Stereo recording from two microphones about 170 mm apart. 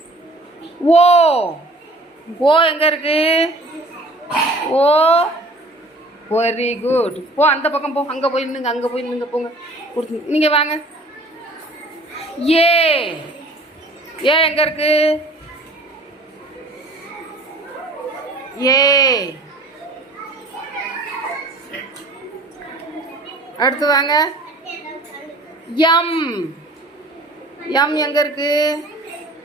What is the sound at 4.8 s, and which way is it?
Speech, 35° left (ahead or behind).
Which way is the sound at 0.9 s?
40° left (ahead or behind).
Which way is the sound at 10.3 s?
35° left (ahead or behind).